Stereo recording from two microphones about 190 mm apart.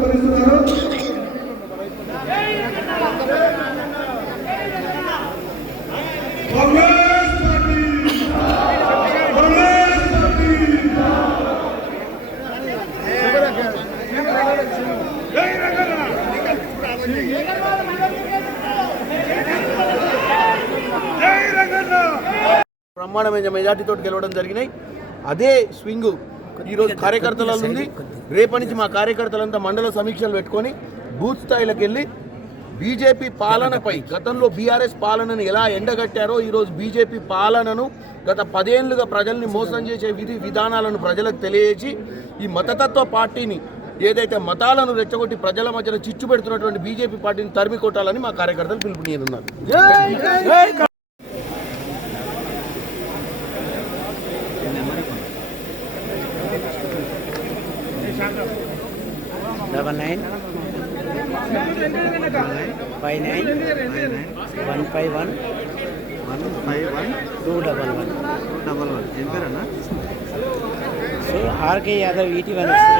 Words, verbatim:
బ్రహ్మాండమైన మెజార్టీతో గెలవడం జరిగినాయి. అదే స్వింగ్ ఈరోజు కార్యకర్తల ఉంది. రేపటి నుంచి మా కార్యకర్తలంతా మండల సమీక్షలు పెట్టుకొని బూత్ స్థాయిలకు వెళ్ళి బీజేపీ పాలనపై గతంలో బీఆర్ఎస్ పాలనను ఎలా ఎండగట్టారో ఈరోజు బీజేపీ పాలనను గత పదేళ్లుగా ప్రజల్ని మోసం చేసే విధి విధానాలను ప్రజలకు తెలియజేసి ఈ మతతత్వ పార్టీని ఏదైతే మతాలను రెచ్చగొట్టి ప్రజల మధ్యన చిచ్చు పెడుతున్నటువంటి బీజేపీ పార్టీని తరిమి కొట్టాలని మా కార్యకర్తలు పిలుపునియనున్నారు. Double nine five nine one five one one five one two double one double one ఏం పేరన్నా? సో ఆర్కే యాదవ్ ఈటీ వన్.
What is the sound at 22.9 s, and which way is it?
A man's voice, 5° left (ahead or behind).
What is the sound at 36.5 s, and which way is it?
A man's voice, 5° left (ahead or behind).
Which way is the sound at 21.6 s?
10° left (ahead or behind).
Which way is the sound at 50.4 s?
30° right (ahead or behind).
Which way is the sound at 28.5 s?
Centre (ahead or behind).